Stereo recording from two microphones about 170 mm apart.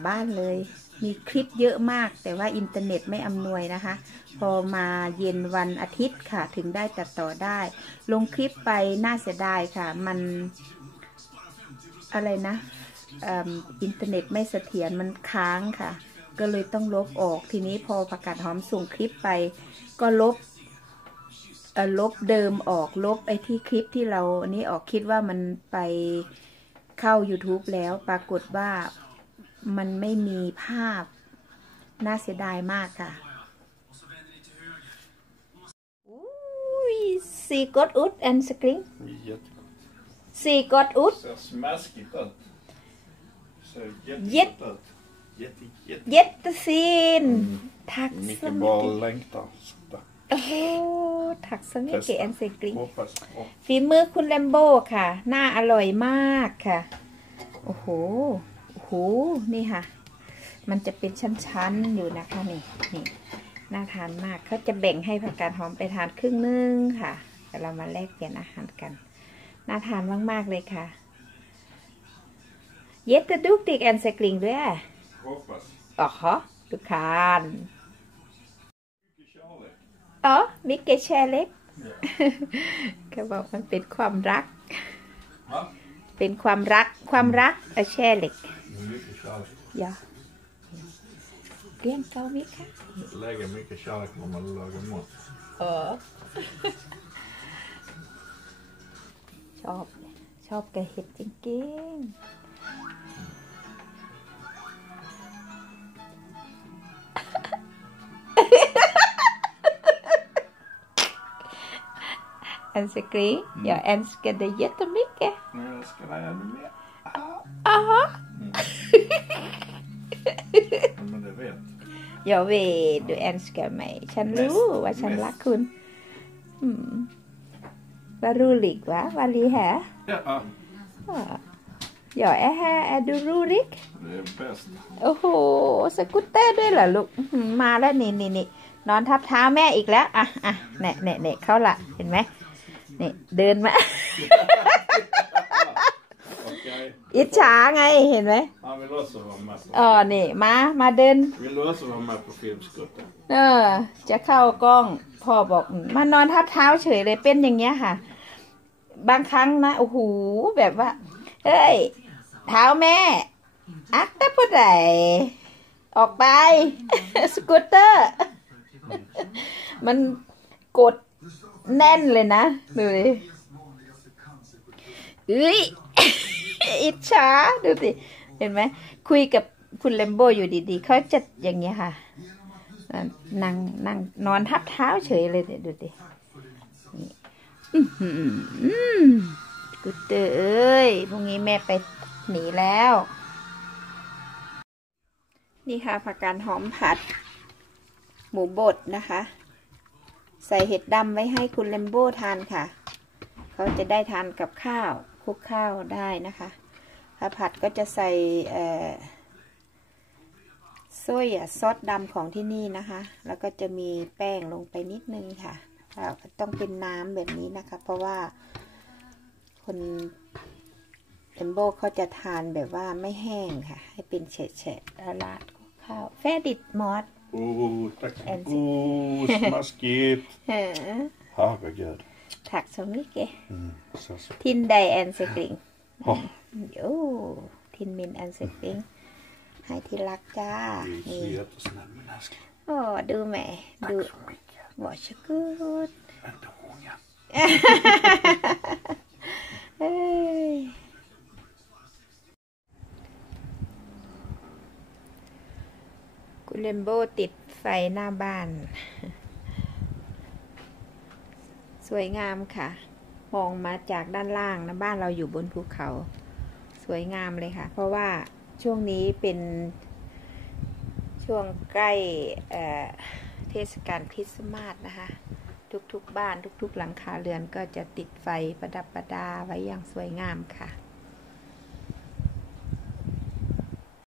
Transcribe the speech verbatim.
บ้านเลยมีคลิปเยอะมากแต่ว่าอินเทอร์เน็ตไม่อำนวยนะคะพอมาเย็นวันอาทิตย์ค่ะถึงได้ตัดต่อได้ลงคลิปไปน่าเสียดายค่ะมันอะไรนะอินเทอร์เน็ตไม่เสถียรมันค้างค่ะก็เลยต้องลบออกทีนี้พอผักกาดหอมส่งคลิปไปก็ลบลบเดิมออกลบไอ้ที่คลิปที่เราอันนี้ออกคิดว่ามันไปเข้า YouTube แล้วปรากฏว่ามันไม่มีภาพน่าเสียดายมากค่ะสีกดอุดแอนสกริงสีกดอุดเย็ดเย็ดซีนทักสมิโอ้โหถักสมิเกแอนเซกริงฝีมือคุณแลมโบ้ค่ะน่าอร่อยมากค่ะโอ้โหโอ้โหนี่ค่ะมันจะเป็นชั้นๆอยู่นะคะนี่นี่น่าทานมากเขาจะแบ่งให้ผักกาดหอมไปทานครึ่งนึงค่ะแต่เรามาแลกเปลี่ยนอาหารกันน่าทานมากๆเลยค่ะเย็ดดุกติกแอนเซกริงด้วยอ๋อฮะทุกคนอ๋อมิกเกแชเล็กเขาบอกมันเป็นความรักเป็นความรักความรักอะแชเล็กอย่าเรียนเกามิกค่ะเล็กมิกเกแชเล็กมันลอยหมดเออชอบชอบแกเห็ดจริงๆÄlskar dig? Jag älskar dig jättemycket. Jag älskar dig ännu mer. Aha. Mm. Men det vet. Jag vet, du älskar mig. ฉันรู้ว่าฉันรักคุณอืมว่าrolig va? Var är här? Ja. Jag är här. Är du rolig? Det är bäst. โอ้โหสกูตเตอร์ด้วยเหรอลูกมาแล้วนี่นี่นี่นอนทับเท้าแม่อีกแล้วอ่ะอ่ะเน่เน่เน่เขาละเห็นไหมนี่เดินมาอิจฉาไงเห็นไหมอ๋อนี่มามาเดินเออจะเข้ากล้องพ่อบอกมานอนทับเท้าเฉยเลยเป็นอย่างเงี้ยค่ะบางครั้งนะโอ้โหแบบว่าเฮ้ยเท้าแม่อักตะปุ๊ดไหนออกไปสกูตเตอร์มันกดแน่นเลยนะดูดิอุ้ยอิจฉาดูสิเห็นไหมคุยกับคุณแลมโบ้อยู่ดีๆเขาจะอย่างเงี้ยค่ะนั่งนั่งนอนทับเท้าเฉยเลยดูดิกูเตอเอ้ยพรุ่งนี้แม่ไปหนีแล้วนี่ค่ะผักกาดหอมผัดหมูบดนะคะใส่เห็ดดำไว้ให้คุณแลมโบ้ทานค่ะเขาจะได้ทานกับข้าวคลุกข้าวได้นะคะถ้าผัดก็จะใส่โซยซอสดำของที่นี่นะคะแล้วก็จะมีแป้งลงไปนิดนึงค่ะต้องเป็นน้ำแบบนี้นะคะเพราะว่าคนแลมโบ้เขาจะทานแบบว่าไม่แห้งค่ะให้เป็นแฉะๆราดข้าวแฟดิดมอสOh, tack så god, smaskigt. Herregud. Tack så mycket. Mm, så, så. Till dig älskling. Oh. Jo, till min älskling. Hej till lack ja. Du är jättesnäll min älskling. Åh, du med. Tack så mycket. Varsågod. Vänta många. Hej.คุณแลมโบ้ติดไฟหน้าบ้านสวยงามค่ะมองมาจากด้านล่างนะบ้านเราอยู่บนภูเขาสวยงามเลยค่ะเพราะว่าช่วงนี้เป็นช่วงใกล้เทศกาลคริสต์มาสนะคะทุกๆบ้านทุกๆหลังคาเรือนก็จะติดไฟประดับประดาไว้อย่างสวยงามค่ะ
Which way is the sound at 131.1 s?
20° left (ahead or behind).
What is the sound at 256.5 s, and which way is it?
Speech, centre (ahead or behind).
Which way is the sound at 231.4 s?
35° left (ahead or behind).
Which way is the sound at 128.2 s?
15° left (ahead or behind).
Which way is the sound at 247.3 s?
10° right (ahead or behind).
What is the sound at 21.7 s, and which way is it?
Speech, 10° right (ahead or behind).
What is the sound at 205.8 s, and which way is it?
Speech, 5° right (ahead or behind).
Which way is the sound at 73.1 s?
10° right (ahead or behind).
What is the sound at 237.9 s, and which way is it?
Speech, 5° right (ahead or behind).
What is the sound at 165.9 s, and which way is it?
A woman's voice, 15° left (ahead or behind).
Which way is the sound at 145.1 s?
15° left (ahead or behind).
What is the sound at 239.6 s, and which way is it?
Speech, 20° right (ahead or behind).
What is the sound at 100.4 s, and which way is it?
Speech, 15° right (ahead or behind).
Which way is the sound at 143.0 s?
10° left (ahead or behind).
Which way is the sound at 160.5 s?
10° left (ahead or behind).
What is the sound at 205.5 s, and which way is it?
Speech, 15° left (ahead or behind).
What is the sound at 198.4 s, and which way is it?
Speech, 10° right (ahead or behind).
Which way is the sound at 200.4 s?
15° right (ahead or behind).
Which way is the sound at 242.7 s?
5° right (ahead or behind).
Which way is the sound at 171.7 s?
20° left (ahead or behind).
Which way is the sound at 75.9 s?
5° right (ahead or behind).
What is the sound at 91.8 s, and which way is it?
Speech, 30° right (ahead or behind).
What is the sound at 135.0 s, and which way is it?
Speech, 25° left (ahead or behind).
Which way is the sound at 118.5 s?
5° right (ahead or behind).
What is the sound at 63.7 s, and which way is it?
A woman's voice, 10° right (ahead or behind).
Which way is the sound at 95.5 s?
40° right (ahead or behind).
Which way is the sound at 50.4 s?
30° left (ahead or behind).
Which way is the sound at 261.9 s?
Centre (ahead or behind).